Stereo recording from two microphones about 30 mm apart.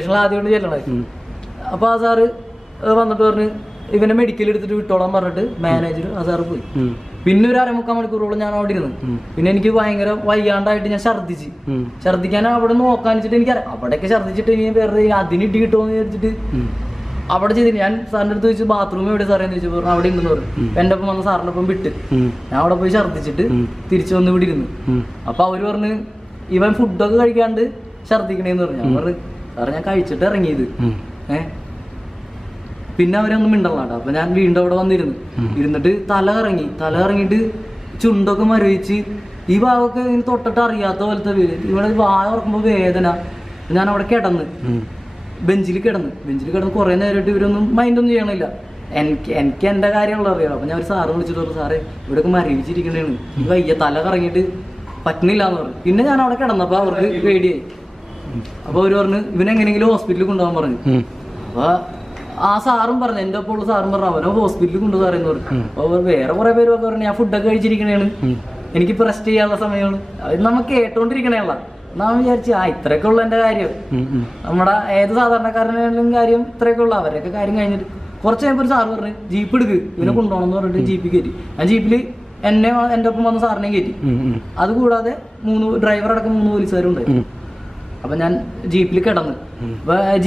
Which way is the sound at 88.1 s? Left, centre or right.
Centre.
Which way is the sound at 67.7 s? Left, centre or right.
Centre.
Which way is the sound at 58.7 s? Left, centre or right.
Centre.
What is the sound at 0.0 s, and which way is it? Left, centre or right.
A man's voice, centre.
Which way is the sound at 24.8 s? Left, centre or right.
Centre.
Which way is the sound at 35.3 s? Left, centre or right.
Centre.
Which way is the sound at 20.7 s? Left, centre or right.
Centre.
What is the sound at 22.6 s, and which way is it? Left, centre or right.
A man's voice, centre.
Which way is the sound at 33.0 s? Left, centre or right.
Centre.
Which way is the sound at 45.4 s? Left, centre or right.
Centre.